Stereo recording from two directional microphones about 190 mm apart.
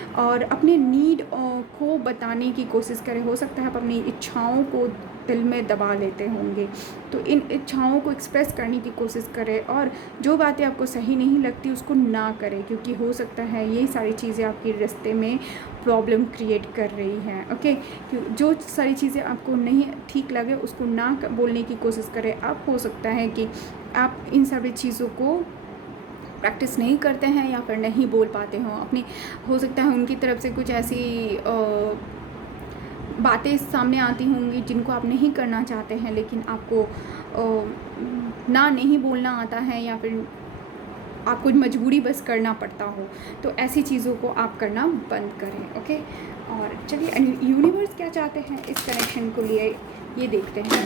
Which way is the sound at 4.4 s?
60° right (ahead or behind).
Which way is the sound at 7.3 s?
60° right (ahead or behind).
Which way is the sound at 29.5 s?
60° right (ahead or behind).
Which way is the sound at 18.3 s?
60° right (ahead or behind).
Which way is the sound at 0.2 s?
55° right (ahead or behind).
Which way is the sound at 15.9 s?
60° right (ahead or behind).